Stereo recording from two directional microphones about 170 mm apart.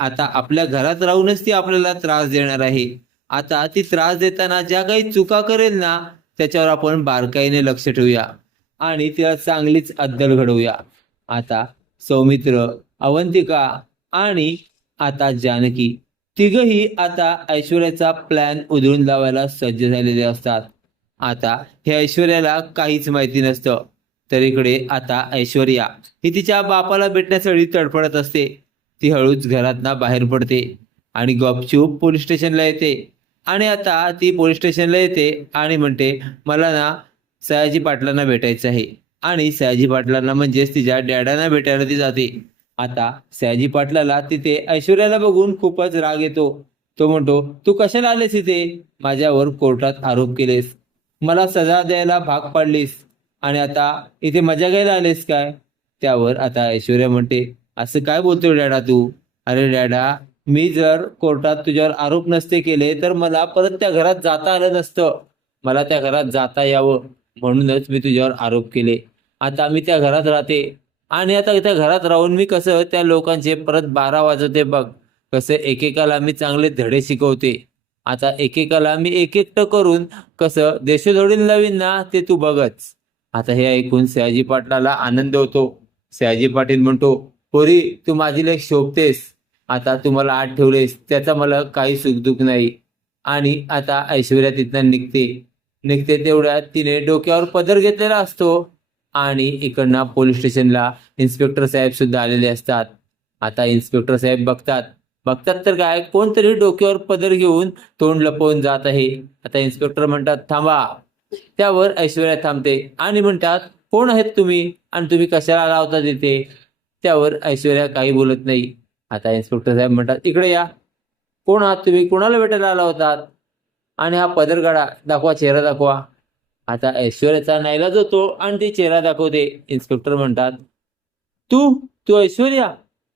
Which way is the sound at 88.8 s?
20° right (ahead or behind).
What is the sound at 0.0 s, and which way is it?
Speech, 30° right (ahead or behind).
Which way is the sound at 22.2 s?
35° right (ahead or behind).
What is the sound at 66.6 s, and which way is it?
A man's voice, 40° right (ahead or behind).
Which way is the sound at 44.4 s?
35° right (ahead or behind).